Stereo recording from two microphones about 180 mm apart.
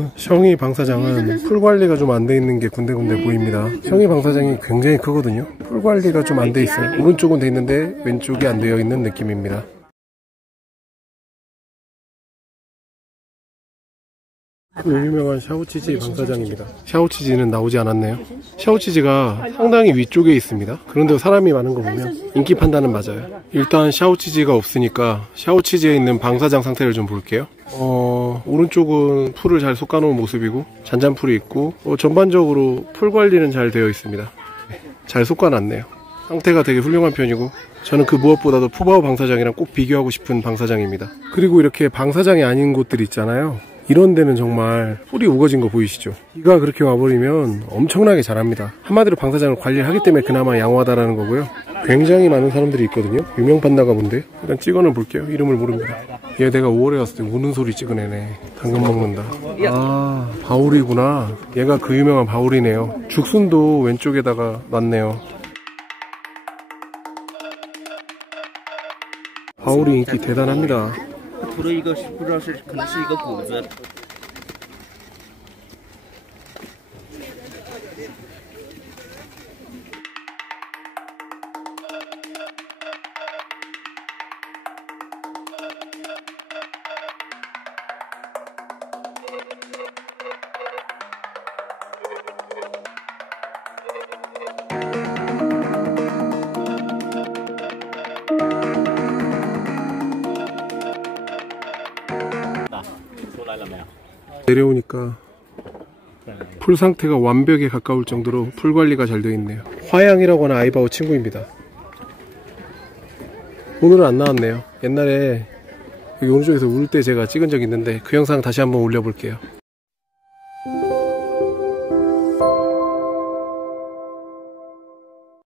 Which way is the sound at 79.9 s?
5° left (ahead or behind).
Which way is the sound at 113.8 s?
10° left (ahead or behind).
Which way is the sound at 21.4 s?
15° right (ahead or behind).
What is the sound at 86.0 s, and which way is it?
Music, centre (ahead or behind).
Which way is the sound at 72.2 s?
65° right (ahead or behind).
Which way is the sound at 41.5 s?
5° right (ahead or behind).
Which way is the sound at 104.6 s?
20° left (ahead or behind).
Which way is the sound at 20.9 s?
Centre (ahead or behind).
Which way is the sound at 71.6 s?
75° right (ahead or behind).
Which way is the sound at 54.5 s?
10° right (ahead or behind).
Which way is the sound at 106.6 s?
5° left (ahead or behind).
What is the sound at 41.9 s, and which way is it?
Speech, 5° right (ahead or behind).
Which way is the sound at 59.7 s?
30° right (ahead or behind).